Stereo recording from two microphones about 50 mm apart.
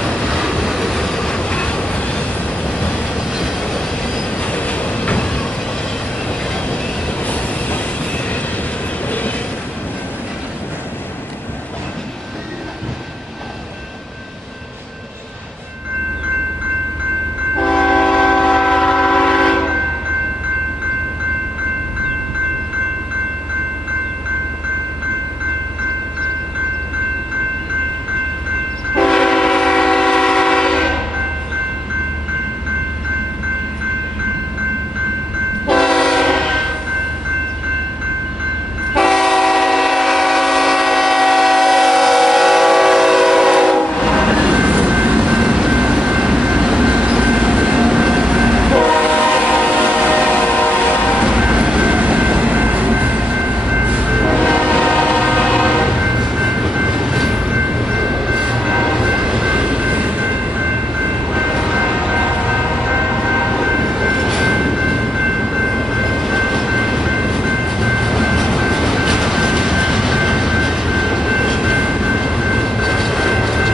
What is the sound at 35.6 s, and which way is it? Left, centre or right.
Train, centre.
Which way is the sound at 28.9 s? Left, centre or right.
Centre.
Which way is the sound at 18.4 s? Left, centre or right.
Centre.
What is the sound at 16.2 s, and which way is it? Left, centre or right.
Train, right.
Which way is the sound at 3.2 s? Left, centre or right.
Centre.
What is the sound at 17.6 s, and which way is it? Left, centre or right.
Train, centre.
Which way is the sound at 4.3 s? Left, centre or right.
Left.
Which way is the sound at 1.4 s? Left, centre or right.
Left.